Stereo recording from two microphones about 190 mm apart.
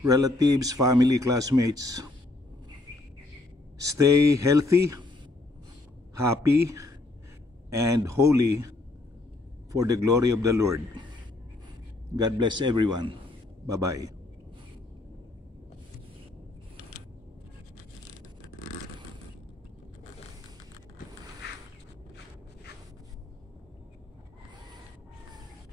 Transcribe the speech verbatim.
relatives, family, classmates. Stay healthy, happy, and holy for the glory of the Lord. God bless everyone. Bye-bye.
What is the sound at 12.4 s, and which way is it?
A man's voice, 25° right (ahead or behind).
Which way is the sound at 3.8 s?
15° right (ahead or behind).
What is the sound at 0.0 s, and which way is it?
A man's voice, 20° right (ahead or behind).